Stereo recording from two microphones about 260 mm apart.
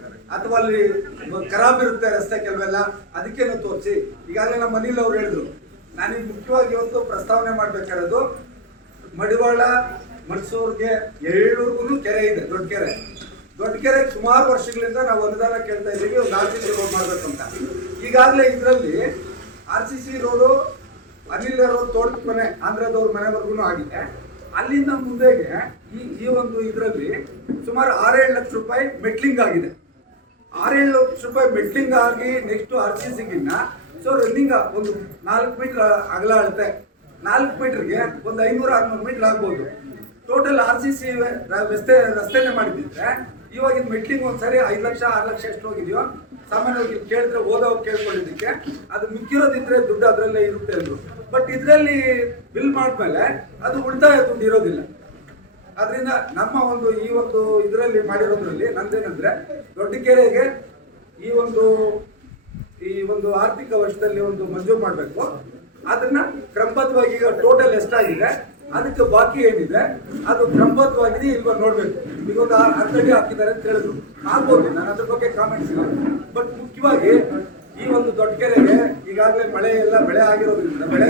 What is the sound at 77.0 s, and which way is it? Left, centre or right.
A man's voice, right.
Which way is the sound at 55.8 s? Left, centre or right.
Right.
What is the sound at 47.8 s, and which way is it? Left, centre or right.
A man's voice, right.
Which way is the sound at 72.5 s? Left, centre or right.
Right.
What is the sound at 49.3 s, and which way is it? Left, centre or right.
A man's voice, right.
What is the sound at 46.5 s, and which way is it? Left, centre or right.
A man's voice, right.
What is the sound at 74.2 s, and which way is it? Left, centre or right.
A man's voice, right.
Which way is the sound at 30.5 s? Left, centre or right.
Right.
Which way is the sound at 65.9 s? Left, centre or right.
Right.